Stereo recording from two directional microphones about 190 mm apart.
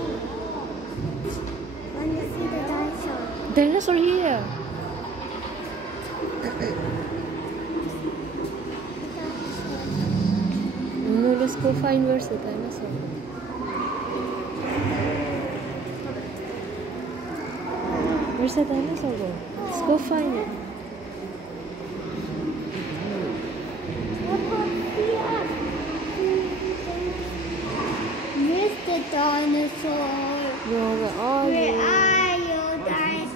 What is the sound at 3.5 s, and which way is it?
A woman's voice, 45° right (ahead or behind).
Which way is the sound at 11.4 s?
50° right (ahead or behind).